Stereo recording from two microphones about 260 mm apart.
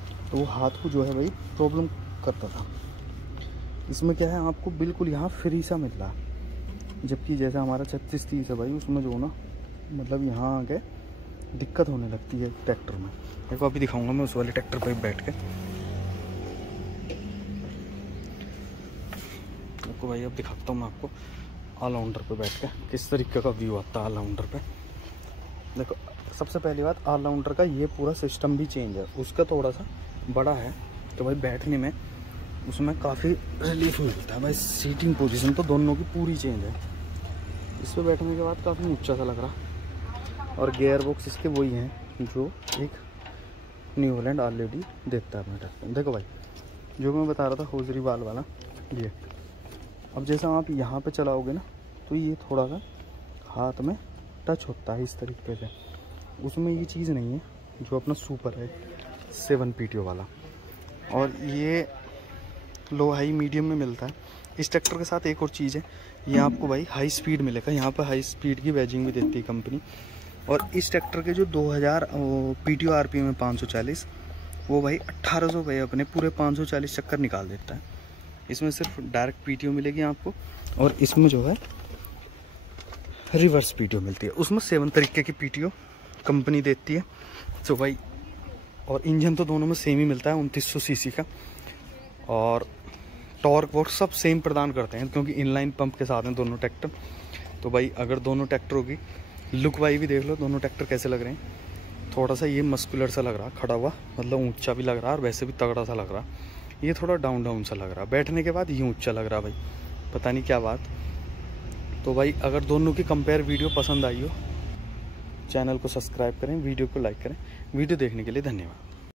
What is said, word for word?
तो वो हाथ को जो है भाई प्रॉब्लम करता था। इसमें क्या है, आपको बिल्कुल यहाँ फ्री सा मिल रहा है, जबकि जैसा हमारा छत्तीस तीस है भाई उसमें जो ना मतलब यहाँ आके दिक्कत होने लगती है ट्रैक्टर में। देखो अभी दिखाऊंगा मैं उस वाले ट्रैक्टर पर बैठ के, देखो भाई अब दिखाता हूँ मैं आपको ऑलराउंडर पे बैठ के किस तरीके का व्यू आता है ऑलराउंडर पे। देखो सबसे पहली बात, ऑलराउंडर का ये पूरा सिस्टम भी चेंज है, उसका थोड़ा सा बड़ा है तो भाई बैठने में उसमें काफ़ी रिलीफ मिलता है भाई। सीटिंग पोजीशन तो दोनों की पूरी चेंज है, इस पर बैठने के बाद काफ़ी ऊंचा सा लग रहा। और गियर बॉक्स इसके वही हैं जो एक न्यू हॉलैंड ऑलरेडी देता है अपने ट्रैक्टर में। देखो भाई जो मैं बता रहा था होजरी बाल वाला ये, अब जैसा आप यहाँ पे चलाओगे ना तो ये थोड़ा सा हाथ में टच होता है इस तरीके से। उसमें ये चीज़ नहीं है जो अपना सुपर है सेवन पी टी ओ वाला, और ये लो हाई मीडियम में मिलता है। इस ट्रैक्टर के साथ एक और चीज़ है, ये आपको भाई हाई स्पीड मिलेगा, यहाँ पर हाई स्पीड की बैजिंग भी देती है कंपनी। और इस ट्रैक्टर के जो दो हज़ार P T O R P M है पाँच सौ चालीस, वो भाई अट्ठारह सौ भाई अपने पूरे पाँच सौ चालीस चक्कर निकाल देता है। इसमें सिर्फ डायरेक्ट पी टी ओ मिलेगी आपको, और इसमें जो है रिवर्स पी टी ओ मिलती है। उसमें सेवन तरीके की पी टी ओ कंपनी देती है। तो भाई और इंजन तो दोनों में सेम ही मिलता है उनतीस सौ सी सी का, और टॉर्क वॉर्क सब सेम प्रदान करते हैं क्योंकि इनलाइन पंप के साथ हैं दोनों ट्रैक्टर। तो भाई अगर दोनों ट्रैक्टरों की लुक वाई भी देख लो, दोनों ट्रैक्टर कैसे लग रहे हैं। थोड़ा सा ये मस्कुलर सा लग रहा खड़ा हुआ, मतलब ऊंचा भी लग रहा है और वैसे भी तगड़ा सा लग रहा। ये थोड़ा डाउन डाउन सा लग रहा, बैठने के बाद ये ऊंचा लग रहा भाई, पता नहीं क्या बात। तो भाई अगर दोनों की कंपेयर वीडियो पसंद आई हो, चैनल को सब्सक्राइब करें, वीडियो को लाइक करें। वीडियो देखने के लिए धन्यवाद।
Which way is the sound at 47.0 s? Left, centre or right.
Centre.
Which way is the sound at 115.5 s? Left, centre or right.
Centre.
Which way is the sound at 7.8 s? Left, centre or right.
Centre.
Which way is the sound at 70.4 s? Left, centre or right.
Centre.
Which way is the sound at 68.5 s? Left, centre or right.
Right.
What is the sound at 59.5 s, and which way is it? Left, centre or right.
Speech, centre.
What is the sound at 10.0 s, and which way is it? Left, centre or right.
Speech, right.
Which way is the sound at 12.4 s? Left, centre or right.
Right.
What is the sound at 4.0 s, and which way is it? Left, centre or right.
Speech, centre.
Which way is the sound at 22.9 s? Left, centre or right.
Centre.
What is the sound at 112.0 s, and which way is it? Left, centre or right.
Speech, centre.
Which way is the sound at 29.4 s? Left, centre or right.
Right.